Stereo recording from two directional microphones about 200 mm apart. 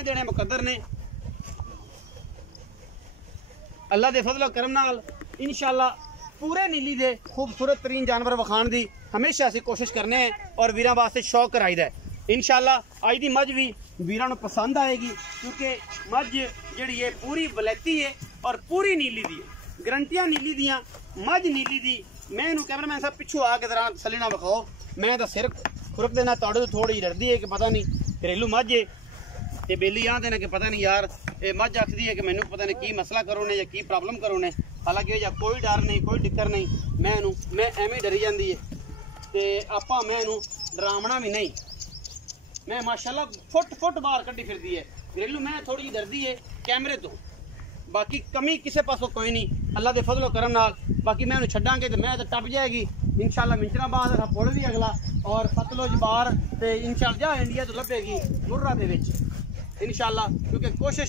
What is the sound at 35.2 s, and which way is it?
Speech, 30° right (ahead or behind).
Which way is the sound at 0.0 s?
30° right (ahead or behind).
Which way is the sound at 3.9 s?
50° right (ahead or behind).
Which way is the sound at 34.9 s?
15° right (ahead or behind).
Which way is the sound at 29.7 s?
45° right (ahead or behind).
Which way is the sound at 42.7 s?
35° right (ahead or behind).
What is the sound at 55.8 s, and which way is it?
Speech, 15° right (ahead or behind).